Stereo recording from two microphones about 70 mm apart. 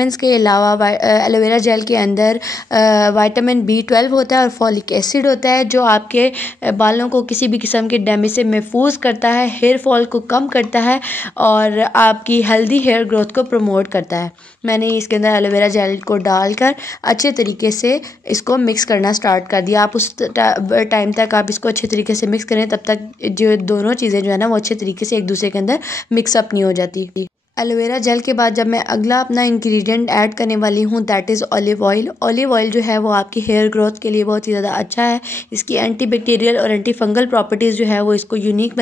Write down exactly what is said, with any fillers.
इसके अलावा aloe vera gel के अंदर विटामिन बी ट्वेल्व होता है और फॉलिक एसिड होता है, जो आपके बालों को किसी भी किस्म के डैमेज से महफूज करता है, हेयर फॉल को कम करता है और आपकी हेल्दी हेयर ग्रोथ को प्रमोट करता है। मैंने इसके अंदर एलोवेरा जेल को डालकर अच्छे तरीके से इसको मिक्स करना स्टार्ट कर दिया। आप उस टाइम तक आप इसको अच्छे तरीके से मिक्स करें, तब तक जो दोनों चीज़ें जो है ना वो अच्छे तरीके से एक दूसरे के अंदर मिक्सअप नहीं हो जाती। एलोवेरा जेल के बाद जब मैं अगला अपना इंग्रेडिएंट ऐड करने वाली हूँ that is olive oil. Olive oil जो है वो आपकी हेयर ग्रोथ के लिए बहुत ही ज़्यादा अच्छा है। इसकी एंटी बैक्टीरियल और एंटी फंगल प्रॉपर्टीज़ जो है वो इसको यूनिक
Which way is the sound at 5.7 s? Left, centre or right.
Left.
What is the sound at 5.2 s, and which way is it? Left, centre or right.
A woman's voice, left.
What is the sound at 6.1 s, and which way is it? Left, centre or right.
Speech, left.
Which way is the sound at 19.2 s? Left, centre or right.
Left.